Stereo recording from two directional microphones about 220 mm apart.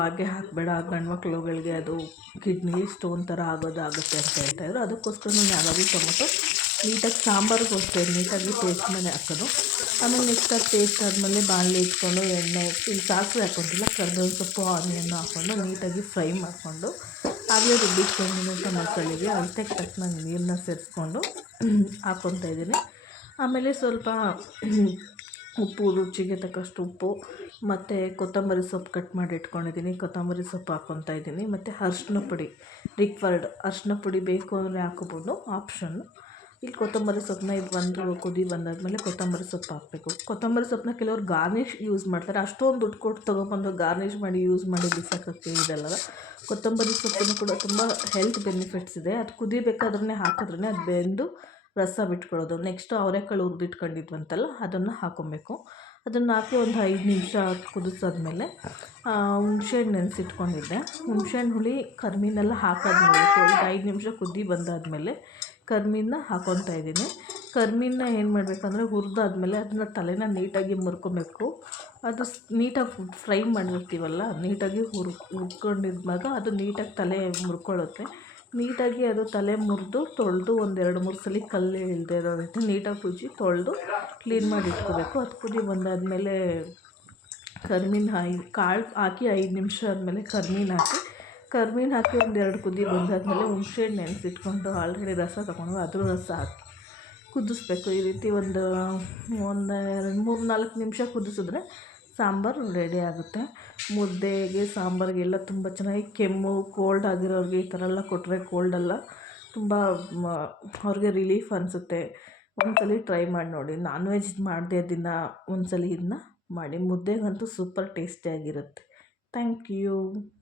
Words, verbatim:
ಹಾಗೆ ಹಾಕಬೇಡ, ಗಂಡು ಮಕ್ಳುಗಳಿಗೆ ಅದು ಕಿಡ್ನಿ ಸ್ಟೋನ್ ಥರ ಆಗೋದಾಗುತ್ತೆ ಅಂತ ಹೇಳ್ತಾಯಿದ್ರು. ಅದಕ್ಕೋಸ್ಕರ ನಾನು ಯಾವಾಗಲೂ ಟೊಮೊಟೊ ನೀಟಾಗಿ ಸಾಂಬಾರಿಗೆ ಹೋಗ್ತಾಯಿದ್ದು ನೀಟಾಗಿ ಪೇಸ್ಟ್ ಮೇಲೆ ಹಾಕೋದು. ಆಮೇಲೆ ನೆಕ್ಸ್ಟ್ ಅದು ಪೇಸ್ಟ್ ಆದಮೇಲೆ ಬಾಣಲೆ ಇಟ್ಕೊಂಡು ಎಣ್ಣೆ ಇಲ್ಲಿ ಸಾಸಿವೆ ಹಾಕ್ಕೊಂಡಿಲ್ಲ, ಕರ್ಬೇವಿನ ಸೊಪ್ಪು ಆನಿಯನ್ನು ಹಾಕ್ಕೊಂಡು ನೀಟಾಗಿ ಫ್ರೈ ಮಾಡಿಕೊಂಡು ಆಗಲೇ ರುಬ್ಬಿಟ್ಕೊಂಡಿರೋಂಥ ಮಸಾಲೆಗೆ ಅಳತೆಗೆ ತಕ್ಕನಾಗಿ ನೀರನ್ನ ಸೇರಿಸ್ಕೊಂಡು ಹಾಕ್ಕೊತಾ ಇದ್ದೀನಿ. ಆಮೇಲೆ ಸ್ವಲ್ಪ ಉಪ್ಪು, ರುಚಿಗೆ ತಕ್ಕಷ್ಟು ಉಪ್ಪು ಮತ್ತು ಕೊತ್ತಂಬರಿ ಸೊಪ್ಪು ಕಟ್ ಮಾಡಿ ಇಟ್ಕೊಂಡಿದ್ದೀನಿ, ಕೊತ್ತಂಬರಿ ಸೊಪ್ಪು ಹಾಕ್ಕೊತಾ ಇದ್ದೀನಿ. ಮತ್ತು ಅರಿಶಿನ ಪುಡಿ ರಿಕ್ವರ್ಡ್, ಅರಿಶಿನ ಪುಡಿ ಬೇಕು ಅಂದರೆ ಹಾಕೋಬೋದು, ಆಪ್ಷನ್ನು. ಇಲ್ಲಿ ಕೊತ್ತಂಬರಿ ಸೊಪ್ಪನ್ನ ಇದು ಒಂದು ಕುದಿ ಬಂದಾದಮೇಲೆ ಕೊತ್ತಂಬರಿ ಸೊಪ್ಪು ಹಾಕಬೇಕು. ಕೊತ್ತಂಬರಿ ಸೊಪ್ಪನ್ನ ಕೆಲವರು ಗಾರ್ನಿಷ್ ಯೂಸ್ ಮಾಡ್ತಾರೆ. ಅಷ್ಟೊಂದು ದುಡ್ಡು ಕೊಟ್ಟು ತೊಗೊಬಂದು ಗಾರ್ನಿಷ್ ಮಾಡಿ ಯೂಸ್ ಮಾಡಿ ಬಿಸಾಕೋಕ್ಕೆ ಇದೆಲ್ಲ. ಕೊತ್ತಂಬರಿ ಸೊಪ್ಪನ್ನು ಕೂಡ ತುಂಬ ಹೆಲ್ತ್ ಬೆನಿಫಿಟ್ಸ್ ಇದೆ. ಅದು ಕುದಿಬೇಕಾದ್ರೇ ಹಾಕಿದ್ರೇ ಅದು ಬೆಂದು ರಸ ಬಿಟ್ಕೊಳ್ಳೋದು. ನೆಕ್ಸ್ಟು ಅವರೆಕಾಳು ಹುರಿದಿಟ್ಕೊಂಡಿದ್ವಂತಲ್ಲ ಅದನ್ನು ಹಾಕ್ಕೊಬೇಕು. ಅದನ್ನು ಹಾಕಿ ಒಂದು ಐದು ನಿಮಿಷ ಕುದಿಸಾದ್ಮೇಲೆ ಹುಣ್ಸೆಹಣ್ಣು ನೆನೆಸಿಟ್ಕೊಂಡಿದ್ದೆ. ಹುಣ್ಸೆಹಣ್ಣು ಹುಳಿ ಕರ್ಮೀನೆಲ್ಲ ಹಾಕಾದ್ಮೇಲೆ ಒಂದು ಐದು ನಿಮಿಷ ಕುದಿ ಬಂದಾದಮೇಲೆ ಕರ್ಮೀನ ಹಾಕ್ಕೊತಾ ಇದ್ದೀನಿ. ಕರ್ಮೀನ ಏನು ಮಾಡಬೇಕಂದ್ರೆ ಹುರಿದಾದ್ಮೇಲೆ ಅದನ್ನು ತಲೆನ ನೀಟಾಗಿ ಮುರ್ಕೊಬೇಕು. ಅದು ನೀಟಾಗಿ ಫ್ರೈ ಮಾಡಿರ್ತೀವಲ್ಲ, ನೀಟಾಗಿ ಹುರ್ ಹುರ್ಕೊಂಡಿದ್ದಾಗ ಅದು ನೀಟಾಗಿ ತಲೆ ಮುರ್ಕೊಳ್ಳುತ್ತೆ. ನೀಟಾಗಿ ಅದು ತಲೆ ಮುರಿದು ತೊಳೆದು ಒಂದೆರಡು ಮೂರು ಸಲ ಕಲ್ಲು ಇಲ್ಲದೆ ಇರೋ ರೀತಿ ನೀಟಾಗಿ ಉಜ್ಜಿ ತೊಳೆದು ಕ್ಲೀನ್ ಮಾಡಿ ಇಟ್ಕೋಬೇಕು. ಅದು ಕುದಿ ಬಂದಾದಮೇಲೆ ಕರ್ಮೀನ ಐದು ಕಾಳು ಹಾಕಿ ಐದು ನಿಮಿಷ ಆದಮೇಲೆ ಕರ್ಮೀನ ಹಾಕಿ ಕರ್ಮೀನ ಹಾಕಿ ಒಂದೆರಡು ಕುದಿ ಬಂದಾದಮೇಲೆ ಹುಣ್ಸೆಹಣ್ಣು ನೆನೆಸಿಟ್ಕೊಂಡು ಆಲ್ರೆಡಿ ರಸ ತಗೊಂಡು ಅದ್ರ ರಸ ಹಾಕಿ ಕುದಿಸ್ಬೇಕು. ಈ ರೀತಿ ಒಂದು ಒಂದು ಎರಡು ಮೂರು ನಾಲ್ಕು ನಿಮಿಷ ಕುದಿಸಿದ್ರೆ ಸಾಂಬಾರು ರೆಡಿ ಆಗುತ್ತೆ. ಮುದ್ದೆಗೆ ಸಾಂಬಾರಿಗೆಲ್ಲ ತುಂಬ ಚೆನ್ನಾಗಿ, ಕೆಮ್ಮು ಕೋಲ್ಡ್ ಆಗಿರೋರಿಗೆ ಈ ಥರ ಎಲ್ಲ ಕೊಟ್ಟರೆ ಕೋಲ್ಡೆಲ್ಲ ತುಂಬ ಅವ್ರಿಗೆ ರಿಲೀಫ್ ಅನಿಸುತ್ತೆ. ಒಂದ್ಸಲ ಟ್ರೈ ಮಾಡಿ ನೋಡಿ. ನಾನ್ ವೆಜ್ ಮಾಡಿದೆ ದಿನ ಒಂದ್ಸಲ ಇದನ್ನ ಮಾಡಿ. ಮುದ್ದೆಗಂತೂ ಸೂಪರ್ ಟೇಸ್ಟಿಯಾಗಿರುತ್ತೆ. Thank you.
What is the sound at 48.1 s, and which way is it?
Speech, 15° left (ahead or behind).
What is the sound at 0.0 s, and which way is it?
Speech, 15° left (ahead or behind).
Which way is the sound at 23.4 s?
15° left (ahead or behind).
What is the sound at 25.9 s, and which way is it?
Speech, 15° left (ahead or behind).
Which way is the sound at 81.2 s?
15° left (ahead or behind).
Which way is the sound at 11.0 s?
25° left (ahead or behind).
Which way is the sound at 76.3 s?
20° left (ahead or behind).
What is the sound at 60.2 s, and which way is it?
A woman's voice, 20° left (ahead or behind).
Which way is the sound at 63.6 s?
15° left (ahead or behind).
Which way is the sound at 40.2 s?
15° left (ahead or behind).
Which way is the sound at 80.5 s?
20° left (ahead or behind).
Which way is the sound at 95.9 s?
20° left (ahead or behind).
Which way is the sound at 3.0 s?
20° left (ahead or behind).